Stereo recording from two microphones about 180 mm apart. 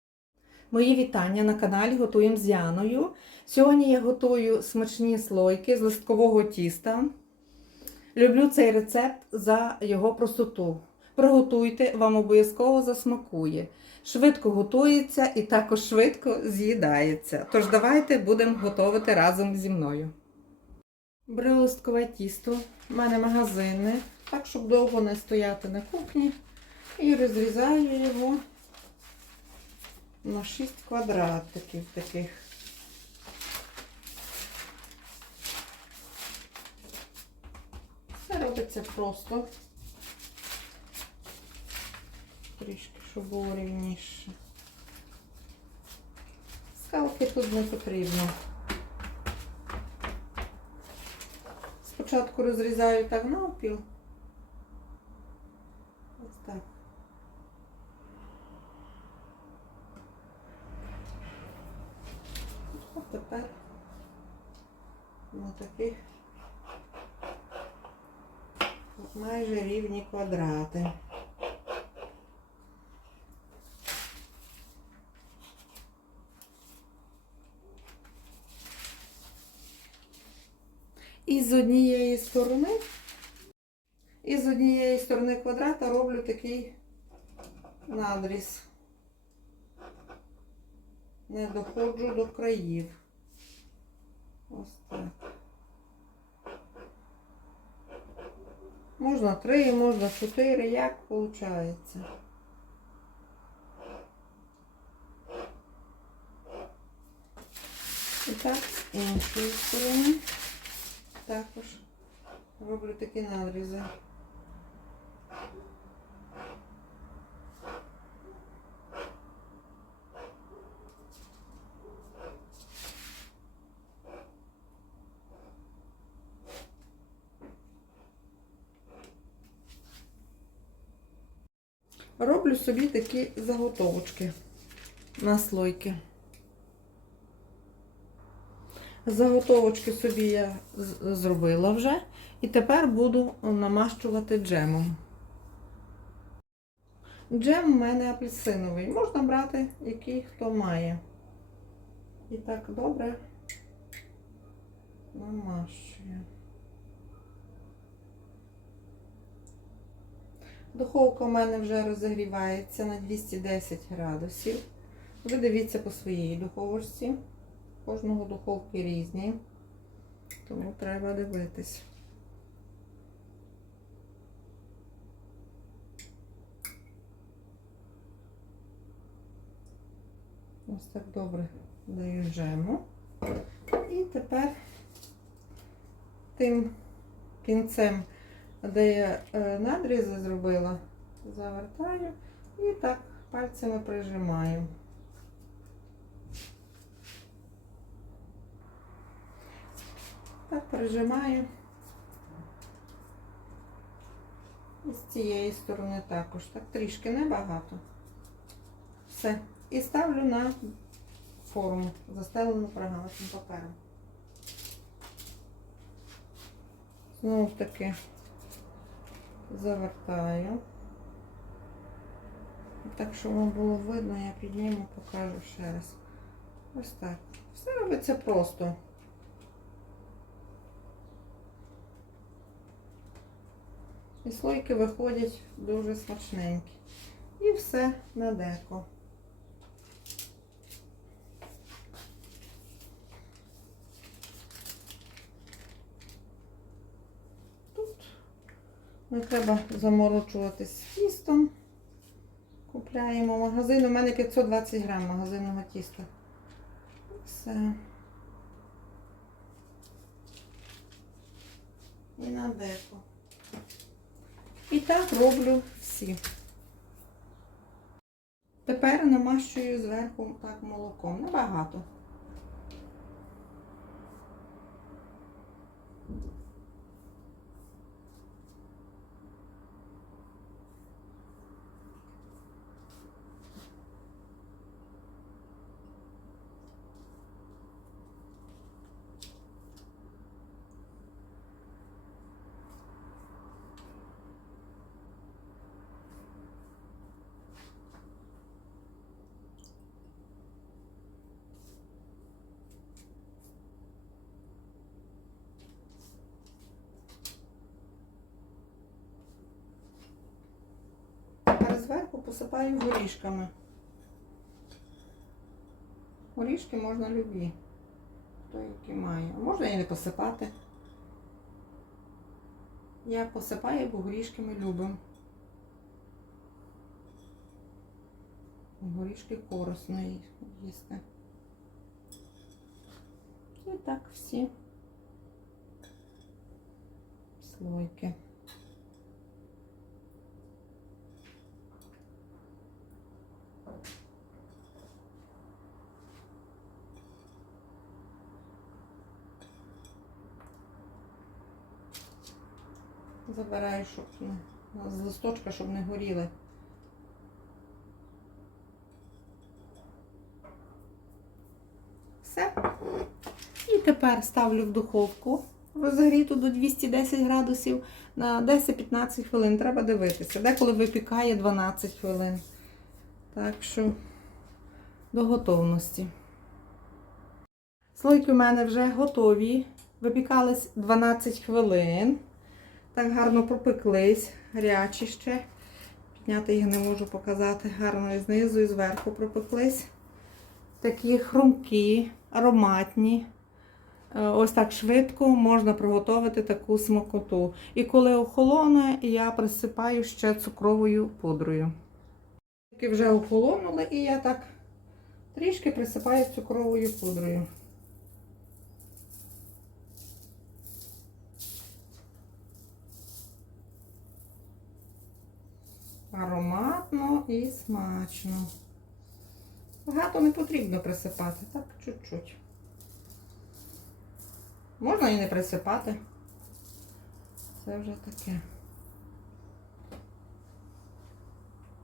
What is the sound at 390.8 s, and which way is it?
Speech, 20° left (ahead or behind).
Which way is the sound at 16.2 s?
60° left (ahead or behind).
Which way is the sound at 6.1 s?
50° left (ahead or behind).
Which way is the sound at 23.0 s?
70° left (ahead or behind).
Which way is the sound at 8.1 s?
45° left (ahead or behind).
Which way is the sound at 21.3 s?
55° left (ahead or behind).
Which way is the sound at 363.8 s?
60° left (ahead or behind).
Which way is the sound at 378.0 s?
20° left (ahead or behind).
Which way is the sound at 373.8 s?
50° left (ahead or behind).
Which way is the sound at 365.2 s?
35° left (ahead or behind).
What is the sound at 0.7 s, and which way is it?
Speech, 25° left (ahead or behind).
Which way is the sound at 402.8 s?
60° left (ahead or behind).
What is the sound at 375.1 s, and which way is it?
A woman's voice, 40° left (ahead or behind).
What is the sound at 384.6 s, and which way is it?
Speech, 55° left (ahead or behind).